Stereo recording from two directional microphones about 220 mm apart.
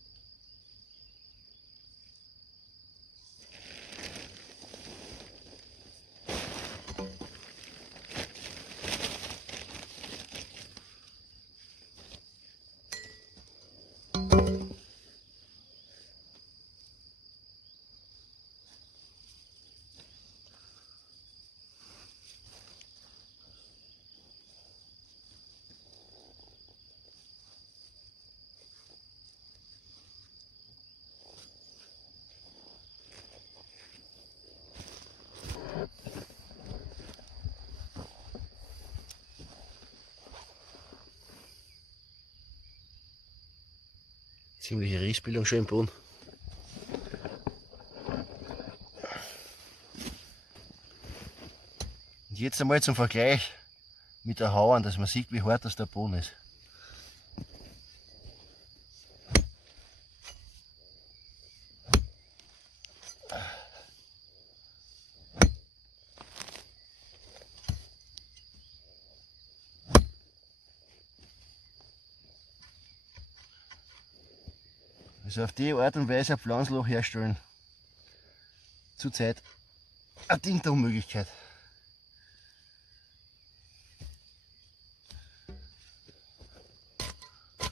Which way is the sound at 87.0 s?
5° left (ahead or behind).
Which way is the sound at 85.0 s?
10° left (ahead or behind).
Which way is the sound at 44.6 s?
Centre (ahead or behind).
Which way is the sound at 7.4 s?
5° left (ahead or behind).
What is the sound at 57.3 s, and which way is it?
Cricket, 40° left (ahead or behind).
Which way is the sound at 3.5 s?
Centre (ahead or behind).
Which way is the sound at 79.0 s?
15° left (ahead or behind).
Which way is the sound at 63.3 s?
15° left (ahead or behind).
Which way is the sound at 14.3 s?
40° right (ahead or behind).